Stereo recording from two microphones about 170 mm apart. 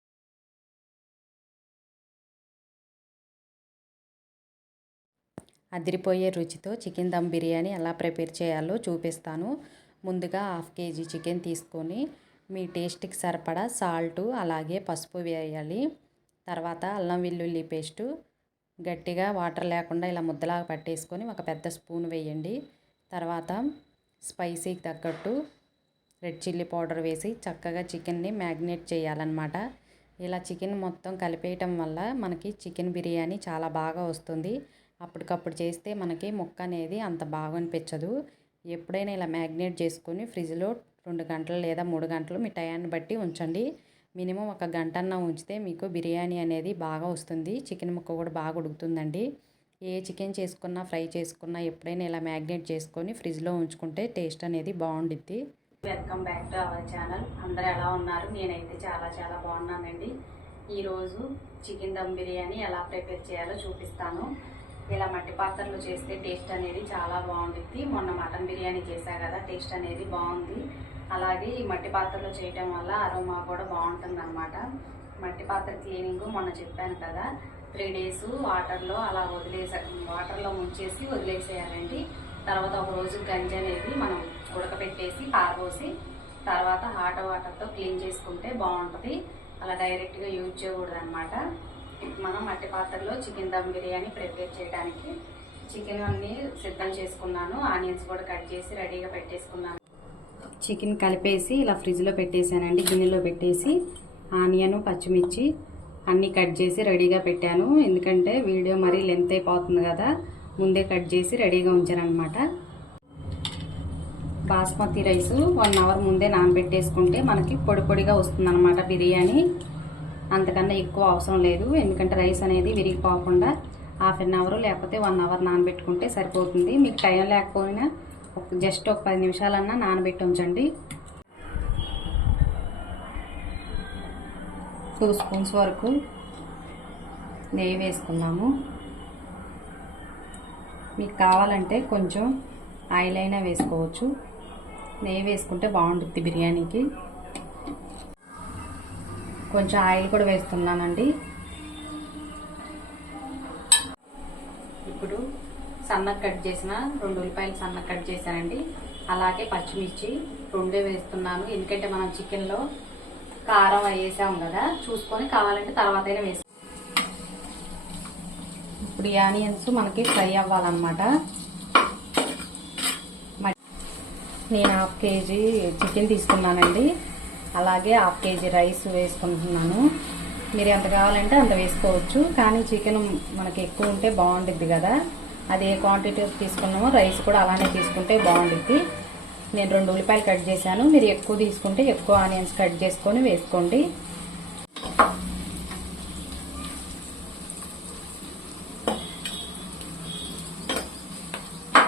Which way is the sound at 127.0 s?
60° left (ahead or behind).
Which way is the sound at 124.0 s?
60° left (ahead or behind).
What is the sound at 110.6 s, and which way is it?
A woman's voice, 60° left (ahead or behind).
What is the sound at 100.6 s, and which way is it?
A woman's voice, 60° left (ahead or behind).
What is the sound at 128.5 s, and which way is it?
A woman's voice, 60° left (ahead or behind).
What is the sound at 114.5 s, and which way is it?
A woman's voice, 60° left (ahead or behind).